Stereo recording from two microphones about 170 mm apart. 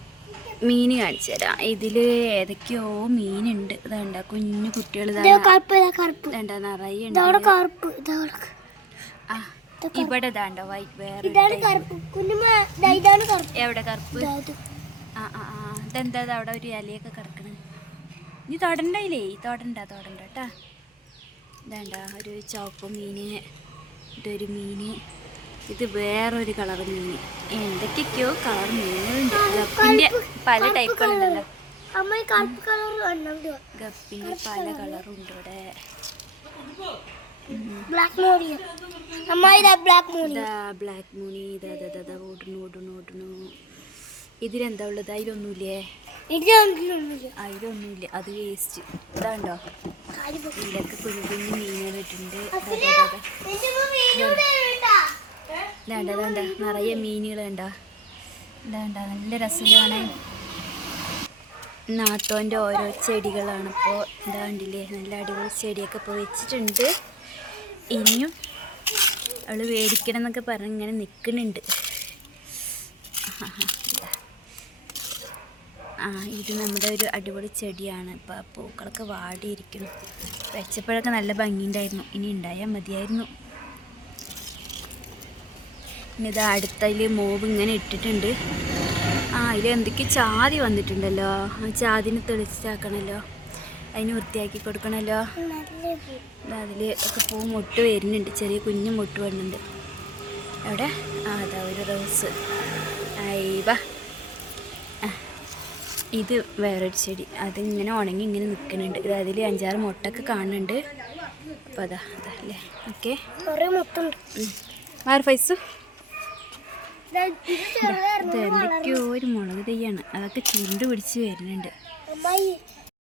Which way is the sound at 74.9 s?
20° right (ahead or behind).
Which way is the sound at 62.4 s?
5° right (ahead or behind).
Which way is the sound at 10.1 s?
5° left (ahead or behind).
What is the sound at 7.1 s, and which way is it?
Speech, 20° right (ahead or behind).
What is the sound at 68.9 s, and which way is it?
Speech, 15° right (ahead or behind).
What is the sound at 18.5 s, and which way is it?
Speech, centre (ahead or behind).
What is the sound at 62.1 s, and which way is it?
Speech, 30° right (ahead or behind).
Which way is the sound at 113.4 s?
15° right (ahead or behind).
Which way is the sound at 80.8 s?
5° right (ahead or behind).